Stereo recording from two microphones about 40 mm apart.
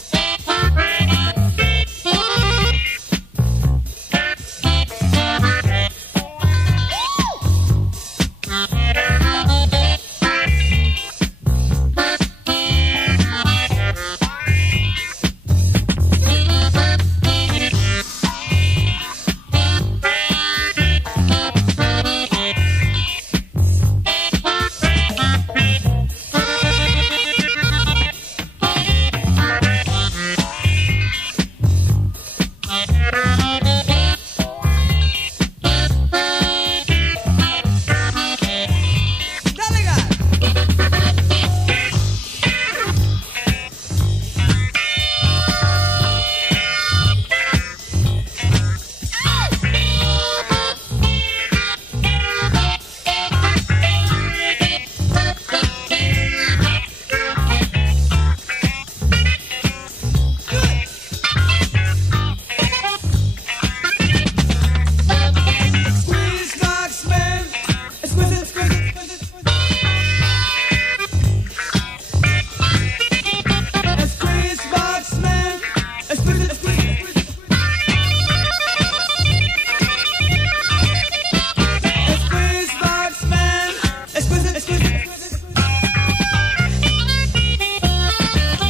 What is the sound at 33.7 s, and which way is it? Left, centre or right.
Music, right.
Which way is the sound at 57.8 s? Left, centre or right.
Right.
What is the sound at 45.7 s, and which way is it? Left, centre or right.
Music, right.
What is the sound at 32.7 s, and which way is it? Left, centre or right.
Music, right.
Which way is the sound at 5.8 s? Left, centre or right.
Right.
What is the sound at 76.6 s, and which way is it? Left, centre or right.
Music, right.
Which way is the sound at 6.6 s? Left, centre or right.
Centre.